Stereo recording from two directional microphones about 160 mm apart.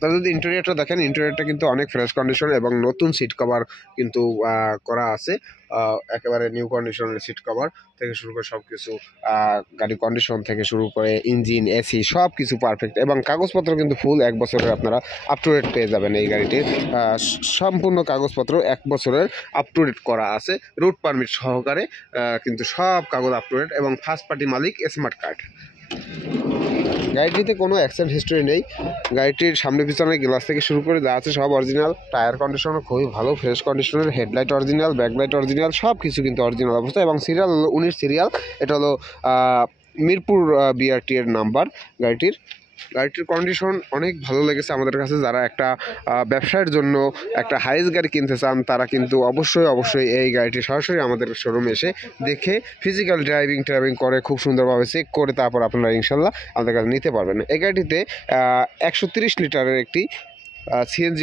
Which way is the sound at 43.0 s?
10° left (ahead or behind).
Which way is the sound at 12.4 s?
15° left (ahead or behind).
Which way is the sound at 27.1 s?
40° left (ahead or behind).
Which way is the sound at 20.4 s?
10° left (ahead or behind).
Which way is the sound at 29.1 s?
35° left (ahead or behind).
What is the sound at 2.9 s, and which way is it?
Speech, 30° left (ahead or behind).